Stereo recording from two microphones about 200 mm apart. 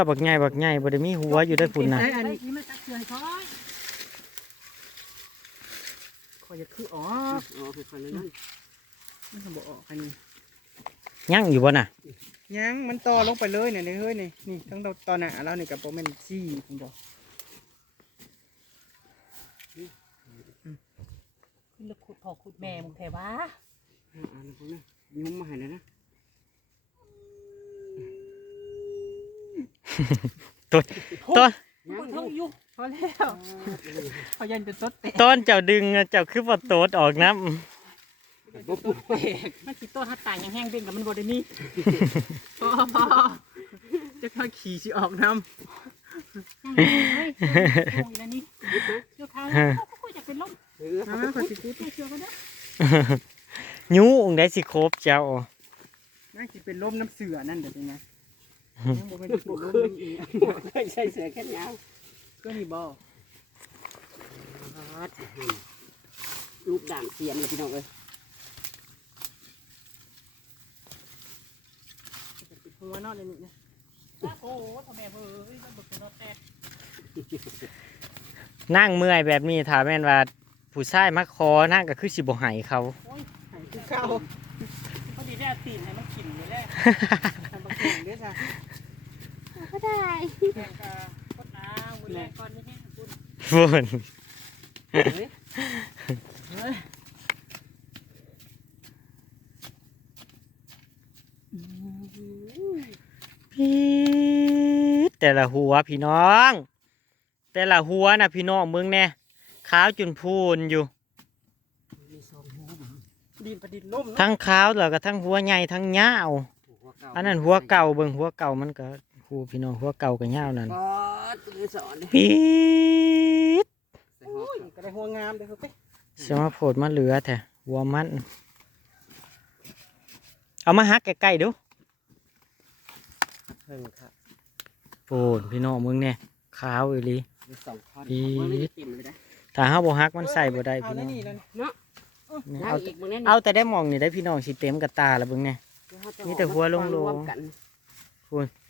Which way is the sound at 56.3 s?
55° right (ahead or behind).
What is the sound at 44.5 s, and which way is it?
Speech, 75° right (ahead or behind).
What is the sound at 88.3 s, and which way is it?
Speech, centre (ahead or behind).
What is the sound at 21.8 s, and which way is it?
Speech, 20° right (ahead or behind).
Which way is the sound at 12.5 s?
60° right (ahead or behind).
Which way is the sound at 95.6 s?
Centre (ahead or behind).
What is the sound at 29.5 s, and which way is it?
Speech, 10° right (ahead or behind).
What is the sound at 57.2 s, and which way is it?
Speech, 45° right (ahead or behind).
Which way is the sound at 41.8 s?
5° right (ahead or behind).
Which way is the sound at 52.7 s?
10° right (ahead or behind).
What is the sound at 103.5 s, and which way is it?
Mantra, 5° right (ahead or behind).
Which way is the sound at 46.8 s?
10° right (ahead or behind).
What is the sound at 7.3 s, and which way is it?
Speech, 25° right (ahead or behind).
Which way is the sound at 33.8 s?
5° right (ahead or behind).